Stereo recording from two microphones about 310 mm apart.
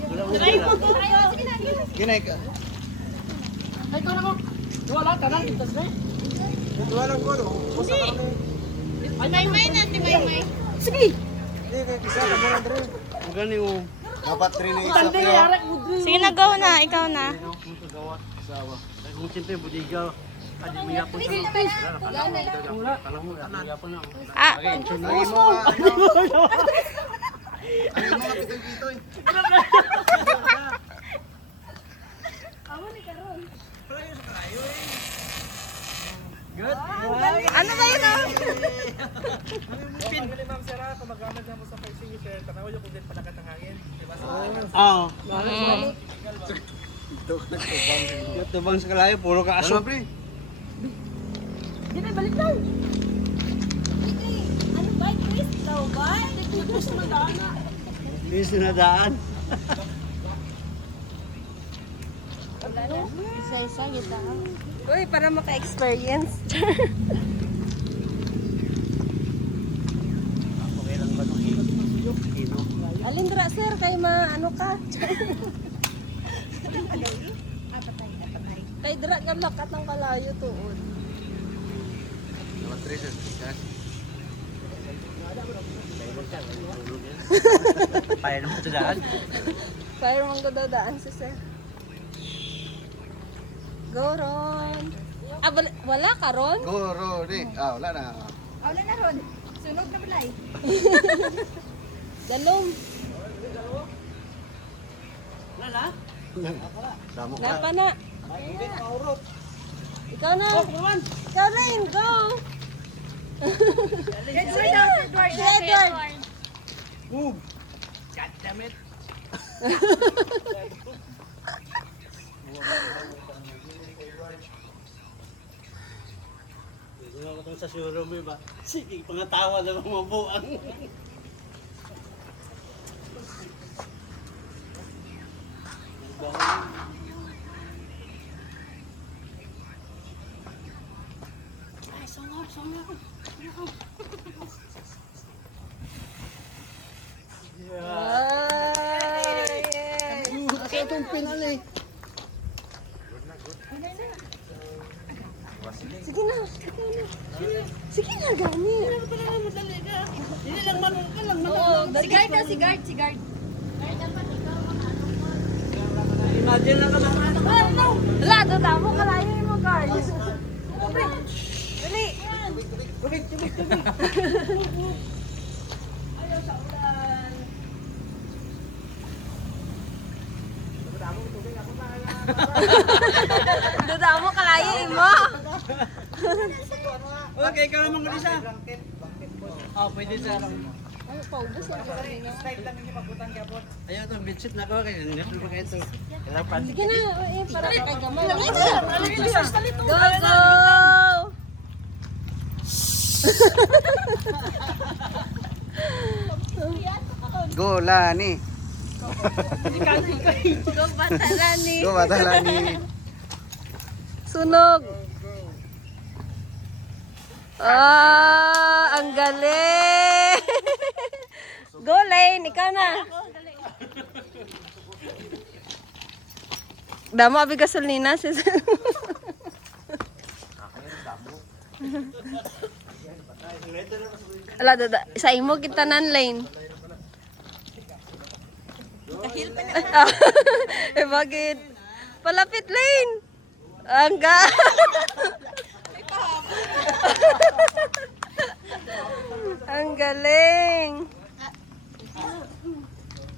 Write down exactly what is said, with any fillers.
Try mo. Ginay ka. Ay, ito na mo. Wala ka lang. Wala lang ko. Ay, may-may natin, may-may. Sige. Isa ka mo lang rin. Ang gani mo. Dapat rin yung isa pa. Sige na, go na. Ikaw na. Kung siyempre, budigaw. Ah, ano ba yun? Pin ni Ma'am Sara, kumagamit na mo sa five signature, tanaw yung kung din palakat ng hangin. Diba? Oo. Ito bang sa kalayo, puro ka aso. Hindi na, balik lang. Ano ba? Twist daw ba? Twist na daan na. Twist na daan. Isa-isa kita. Uy, para maka-experience. Okay lang ba itong hino? Alindra, sir, kay ma-ano ka? Kay dra ka lakat ng kalayo tuon. Tres escuchas. Payah naman dadaan. Payah naman dadaan si sir. Go Ron. Ah, wala ka Ron? Go Ron. Ah, wala na. Ah, wala na Ron. Sunog na balay. Dalom. Wala na? Damo ka. Napa na? Ikaw na. Ikaw na yun. Go. Edward, Edward, Edward. Move. God damn it. Hindi ako itong sa showroom mo ba? Sige, pangatawa na mga buang. Ay, sangap, sangap. Asa itong pinali. Sige na, sige na. Sige na, gani. Hindi na pala madali ka. Hindi lang manong ka lang. Si guard na, si guard, si guard. Guard dapat ikaw makano mo. Imagine lang ka lang. Ano? Wala, doon mo kalayo mo, guard. Dali. Tubig, tubig, tubig. Ayaw sa ulan. Duda mo kalayo mo. Okay, ikaw naman ulit siya. Oh, pwede siya. Ay, paubos yan. Slide lang yung pagbutan kaya po. Ayaw itong bedsheet na ko. Kaya hindi pa kayo ito. Sige na, para kay gamay. Go, go! Go, Lani. Go, Bata Lani. Go, Bata Lani. Sunog. Ah, ang galing. Go, Lane. Ikaw na. Damo abi gasolina sis. Ala dada, sa imo kita nan Lane. Kahil pa na. Eh bakit? Palapit Lane. Angga. Ang galing.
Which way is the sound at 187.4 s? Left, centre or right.
Left.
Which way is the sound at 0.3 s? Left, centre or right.
Right.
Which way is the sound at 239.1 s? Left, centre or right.
Right.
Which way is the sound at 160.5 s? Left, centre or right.
Left.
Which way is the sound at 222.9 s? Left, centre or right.
Left.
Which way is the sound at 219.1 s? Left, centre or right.
Centre.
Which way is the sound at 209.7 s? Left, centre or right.
Left.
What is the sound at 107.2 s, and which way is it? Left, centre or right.
Speech, centre.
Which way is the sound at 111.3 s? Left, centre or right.
Centre.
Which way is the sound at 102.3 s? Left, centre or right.
Centre.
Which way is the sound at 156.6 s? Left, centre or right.
Right.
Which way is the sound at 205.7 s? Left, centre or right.
Centre.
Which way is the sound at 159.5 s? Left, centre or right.
Left.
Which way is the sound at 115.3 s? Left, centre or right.
Centre.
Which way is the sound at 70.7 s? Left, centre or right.
Centre.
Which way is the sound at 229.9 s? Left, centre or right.
Centre.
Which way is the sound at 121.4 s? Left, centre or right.
Centre.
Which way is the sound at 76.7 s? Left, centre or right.
Right.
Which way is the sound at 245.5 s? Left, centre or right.
Centre.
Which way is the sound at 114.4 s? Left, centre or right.
Right.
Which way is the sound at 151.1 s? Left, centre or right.
Centre.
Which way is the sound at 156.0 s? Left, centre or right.
Centre.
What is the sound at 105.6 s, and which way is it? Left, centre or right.
Speech, left.